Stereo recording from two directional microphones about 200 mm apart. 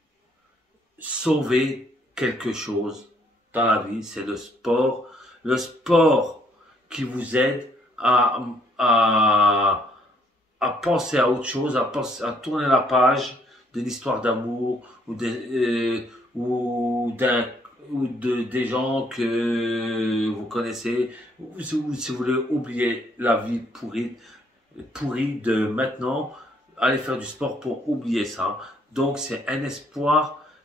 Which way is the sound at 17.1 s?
10° right (ahead or behind).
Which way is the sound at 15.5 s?
Centre (ahead or behind).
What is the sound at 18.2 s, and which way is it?
Mantra, 10° right (ahead or behind).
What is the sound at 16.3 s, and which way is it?
Mantra, 20° right (ahead or behind).